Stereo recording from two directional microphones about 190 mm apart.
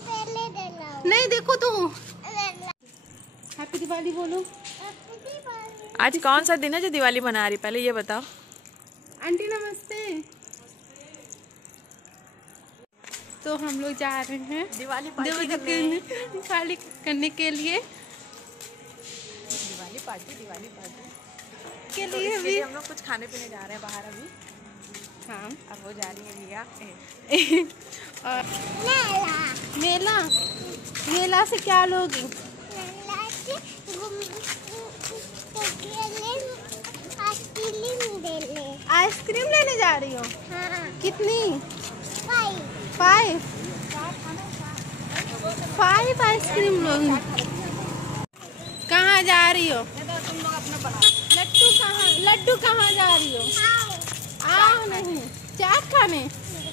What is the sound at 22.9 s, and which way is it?
Speech, 15° right (ahead or behind).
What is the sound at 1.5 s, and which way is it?
Toothbrush, 20° left (ahead or behind).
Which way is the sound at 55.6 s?
20° left (ahead or behind).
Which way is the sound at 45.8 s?
10° left (ahead or behind).